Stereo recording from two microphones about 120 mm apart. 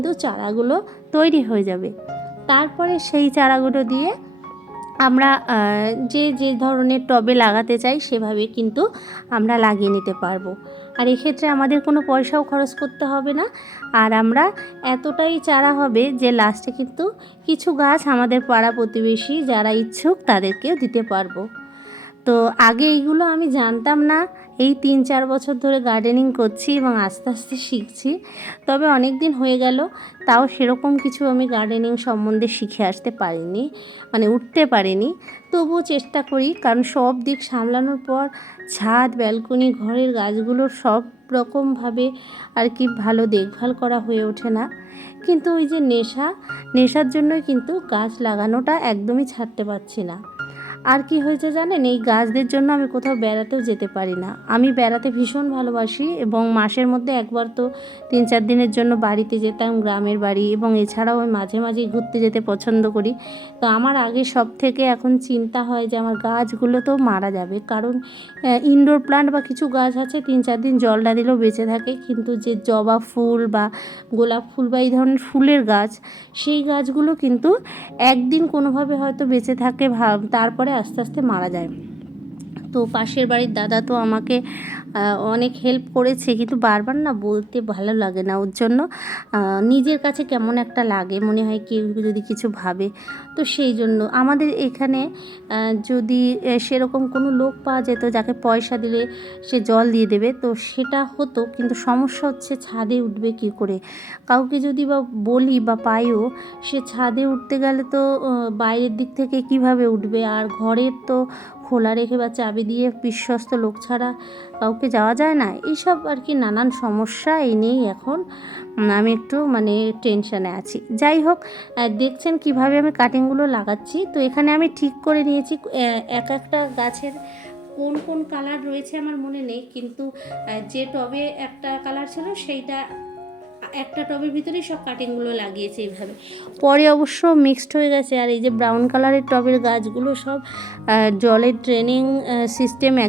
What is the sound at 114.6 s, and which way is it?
A woman's voice, 25° right (ahead or behind).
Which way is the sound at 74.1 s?
40° right (ahead or behind).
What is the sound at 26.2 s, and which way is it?
A woman's voice, 15° right (ahead or behind).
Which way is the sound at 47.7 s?
40° right (ahead or behind).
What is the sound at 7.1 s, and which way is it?
A woman's voice, 15° right (ahead or behind).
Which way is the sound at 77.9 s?
25° right (ahead or behind).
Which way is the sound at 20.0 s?
15° right (ahead or behind).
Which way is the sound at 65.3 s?
35° right (ahead or behind).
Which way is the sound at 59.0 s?
35° right (ahead or behind).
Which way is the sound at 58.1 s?
20° right (ahead or behind).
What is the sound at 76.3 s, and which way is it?
A woman's voice, 40° right (ahead or behind).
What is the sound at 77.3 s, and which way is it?
Speech, 15° right (ahead or behind).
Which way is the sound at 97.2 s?
45° right (ahead or behind).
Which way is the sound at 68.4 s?
30° right (ahead or behind).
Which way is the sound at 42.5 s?
25° right (ahead or behind).